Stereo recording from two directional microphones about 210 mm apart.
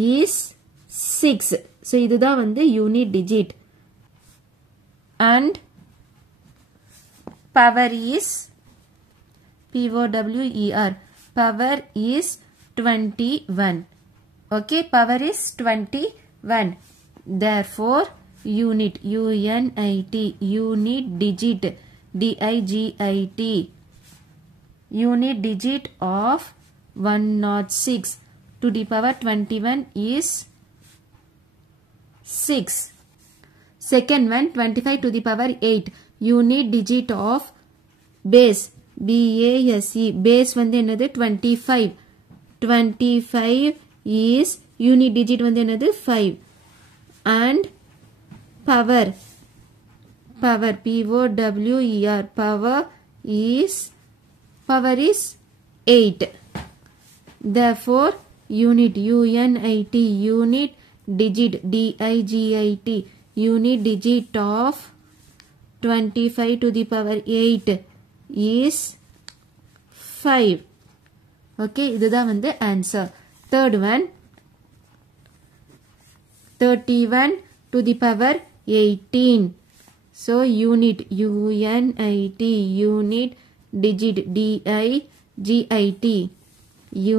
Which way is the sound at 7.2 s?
10° right (ahead or behind).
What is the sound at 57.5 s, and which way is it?
Speech, 20° right (ahead or behind).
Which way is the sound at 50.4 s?
25° right (ahead or behind).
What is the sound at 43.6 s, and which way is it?
Speech, 25° right (ahead or behind).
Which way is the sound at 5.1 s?
25° right (ahead or behind).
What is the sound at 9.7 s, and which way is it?
Speech, 20° right (ahead or behind).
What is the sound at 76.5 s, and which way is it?
Speech, 20° right (ahead or behind).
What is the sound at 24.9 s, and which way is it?
A woman's voice, 10° right (ahead or behind).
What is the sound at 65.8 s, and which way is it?
Speech, 25° right (ahead or behind).